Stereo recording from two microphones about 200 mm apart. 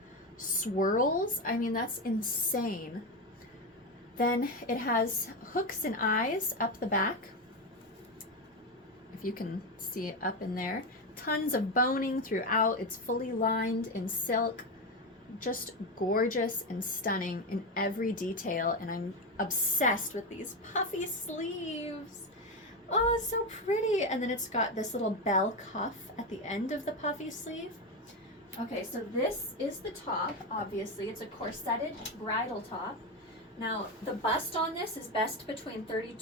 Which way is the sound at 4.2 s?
45° left (ahead or behind).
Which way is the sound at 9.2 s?
45° left (ahead or behind).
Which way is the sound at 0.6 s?
40° left (ahead or behind).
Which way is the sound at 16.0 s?
45° left (ahead or behind).